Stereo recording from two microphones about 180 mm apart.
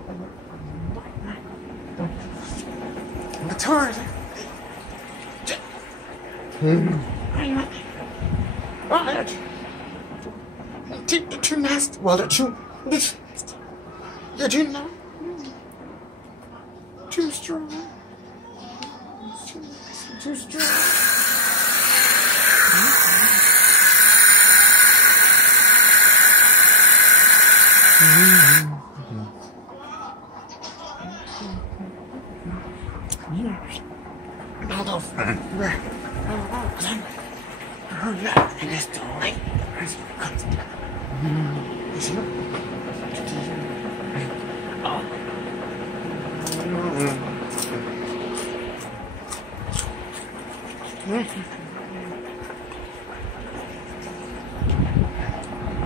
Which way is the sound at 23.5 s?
65° right (ahead or behind).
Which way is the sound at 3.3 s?
Centre (ahead or behind).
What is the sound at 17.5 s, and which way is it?
A woman's voice, 5° left (ahead or behind).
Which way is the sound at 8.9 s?
5° left (ahead or behind).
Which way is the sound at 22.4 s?
15° right (ahead or behind).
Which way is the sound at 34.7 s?
20° right (ahead or behind).